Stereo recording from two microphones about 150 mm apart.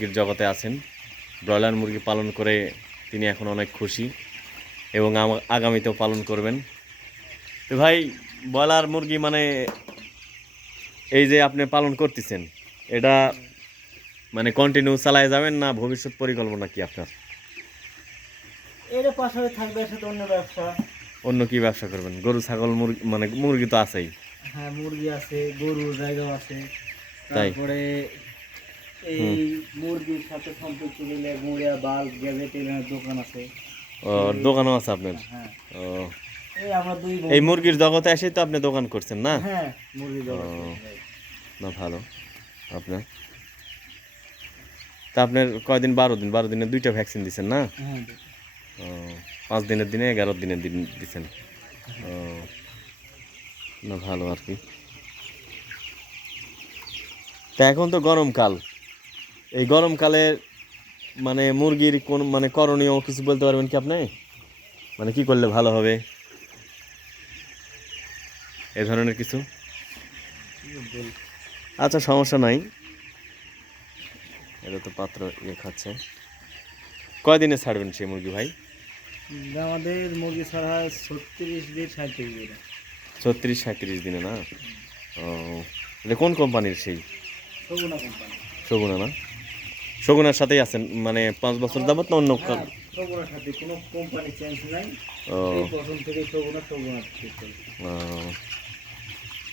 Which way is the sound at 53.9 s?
25° left (ahead or behind).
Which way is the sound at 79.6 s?
85° left.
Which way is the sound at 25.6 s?
40° left (ahead or behind).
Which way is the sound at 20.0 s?
20° left (ahead or behind).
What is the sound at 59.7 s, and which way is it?
Speech, 25° left (ahead or behind).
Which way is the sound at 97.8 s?
10° left (ahead or behind).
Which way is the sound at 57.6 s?
30° left (ahead or behind).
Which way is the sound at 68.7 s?
5° left (ahead or behind).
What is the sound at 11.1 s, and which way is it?
Speech, 10° left (ahead or behind).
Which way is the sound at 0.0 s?
5° left (ahead or behind).